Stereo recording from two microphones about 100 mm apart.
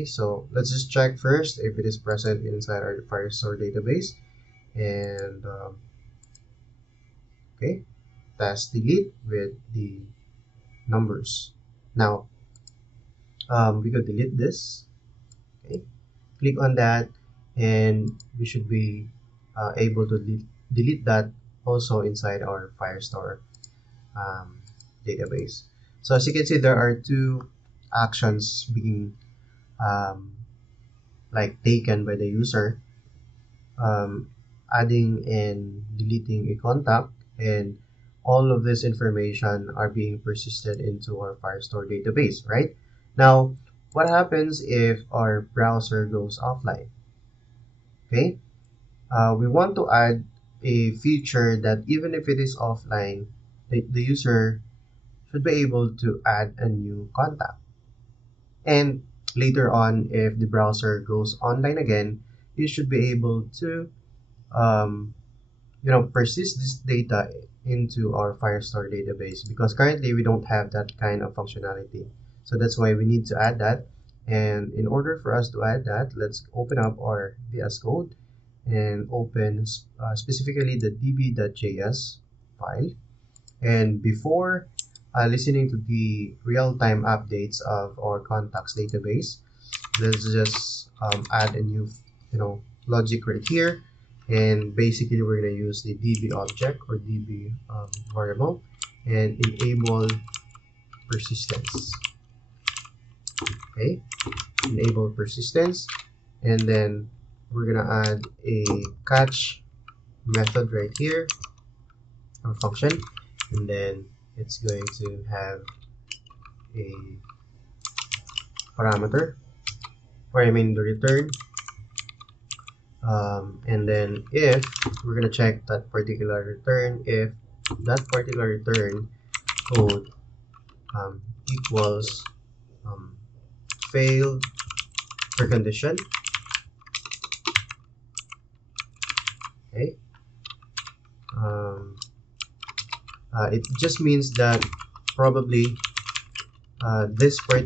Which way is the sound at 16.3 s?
5° left (ahead or behind).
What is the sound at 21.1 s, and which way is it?
Speech, 5° left (ahead or behind).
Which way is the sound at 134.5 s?
5° right (ahead or behind).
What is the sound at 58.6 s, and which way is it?
Speech, 10° left (ahead or behind).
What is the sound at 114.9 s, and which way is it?
Clicking, 5° left (ahead or behind).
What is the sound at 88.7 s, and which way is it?
Speech, 20° left (ahead or behind).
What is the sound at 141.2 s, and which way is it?
Speech, 10° left (ahead or behind).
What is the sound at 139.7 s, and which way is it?
Typing, 10° left (ahead or behind).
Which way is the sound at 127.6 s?
5° right (ahead or behind).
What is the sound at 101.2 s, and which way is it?
Speech, 10° left (ahead or behind).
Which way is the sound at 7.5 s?
5° left (ahead or behind).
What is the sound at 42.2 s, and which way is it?
Speech, 10° left (ahead or behind).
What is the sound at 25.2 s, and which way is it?
Speech, 20° left (ahead or behind).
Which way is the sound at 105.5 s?
10° left (ahead or behind).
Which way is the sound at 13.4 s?
10° left (ahead or behind).